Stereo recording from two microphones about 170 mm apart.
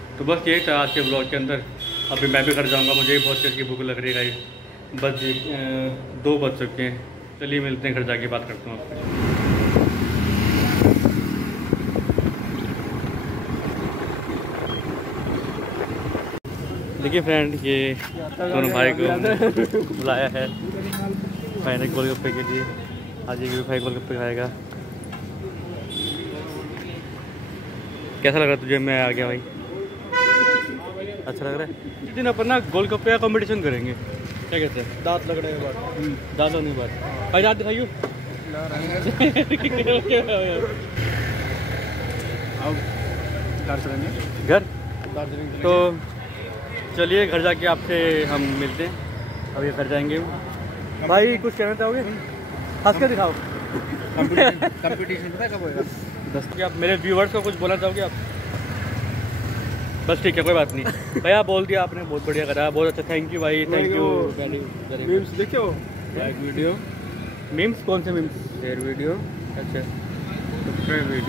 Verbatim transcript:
तो बस यही था आज के ब्लॉग के अंदर। अभी मैं भी घर जाऊंगा, मुझे भी बहुत तेज़ की भूख लग रही है। बस दो बज चुके हैं, चलिए मिलते हैं, घर जाके बात करता हूँ आपसे। देखिए फ्रेंड, ये दोनों भाई को बुलाया है भाई ने गोलगप्पे के लिए। आज ये भाई गोलगप्पे खाएगा। कैसा लग रहा है तुझे? मैं आ गया भाई, अच्छा लग रहा है। इस दिन अपन ना गोलगप्पे का कंपटीशन करेंगे, क्या कहते हैं? दांत लग रहे हैं, बात दांत होने के बाद भाई दांत दिखाइयो। घर तो चलिए घर जाके आपसे हम मिलते हैं। अभी घर जाएंगे भाई। कुछ कहना चाहोगे? हंस के दिखाओ। कंपटीशन पता कब होगा? दस के। आप मेरे व्यूवर्स को कुछ बोलना चाहोगे आप? बस ठीक है, कोई बात नहीं भैया, बोल दिया आपने, बहुत बढ़िया करा, बहुत अच्छा। थैंक यू भाई, थैंक यू। मीम्स देखो, लाइक वीडियो। मीम्स कौन से मीम्स? शेयर वीडियो, अच्छा सब्सक्राइब वीडियो।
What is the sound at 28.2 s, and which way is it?
A man's voice, 10° left (ahead or behind).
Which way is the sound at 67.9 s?
20° right (ahead or behind).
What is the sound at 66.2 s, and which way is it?
Speech, 55° left (ahead or behind).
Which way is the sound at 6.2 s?
10° left (ahead or behind).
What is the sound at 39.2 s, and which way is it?
Speech, 40° right (ahead or behind).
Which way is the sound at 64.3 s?
30° right (ahead or behind).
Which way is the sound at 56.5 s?
10° right (ahead or behind).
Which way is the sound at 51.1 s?
20° right (ahead or behind).